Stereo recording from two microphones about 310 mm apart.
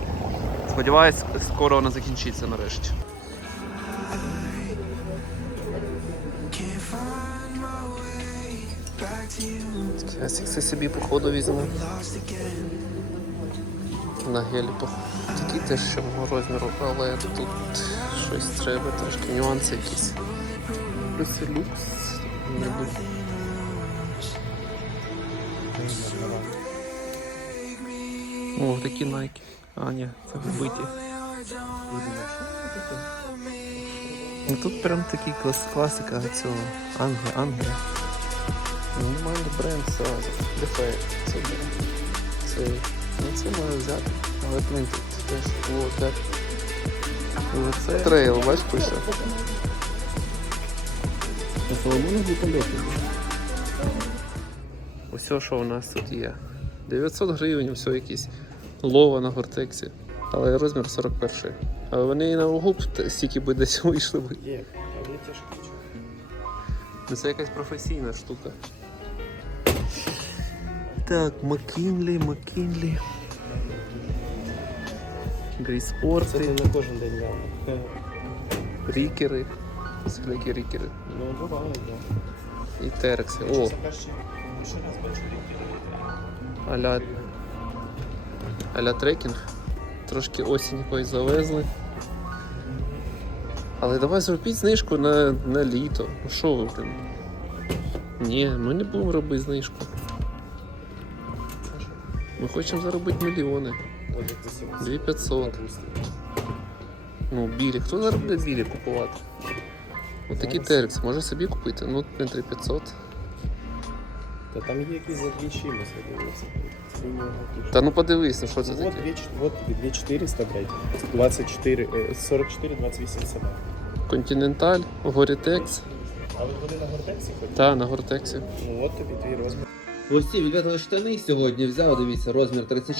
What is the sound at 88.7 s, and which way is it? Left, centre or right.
Speech, centre.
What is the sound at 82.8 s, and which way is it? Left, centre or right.
Speech, centre.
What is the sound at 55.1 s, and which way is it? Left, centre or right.
Speech, centre.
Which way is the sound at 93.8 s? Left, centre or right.
Centre.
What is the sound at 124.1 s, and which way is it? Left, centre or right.
Speech, centre.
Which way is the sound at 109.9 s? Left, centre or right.
Centre.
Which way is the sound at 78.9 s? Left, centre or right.
Centre.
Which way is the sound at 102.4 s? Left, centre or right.
Centre.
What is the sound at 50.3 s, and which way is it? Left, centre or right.
Music, centre.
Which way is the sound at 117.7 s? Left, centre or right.
Centre.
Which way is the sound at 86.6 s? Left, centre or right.
Centre.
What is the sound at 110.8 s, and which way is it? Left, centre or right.
Speech, centre.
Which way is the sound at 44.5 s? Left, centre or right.
Centre.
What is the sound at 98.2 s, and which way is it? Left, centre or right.
Speech, centre.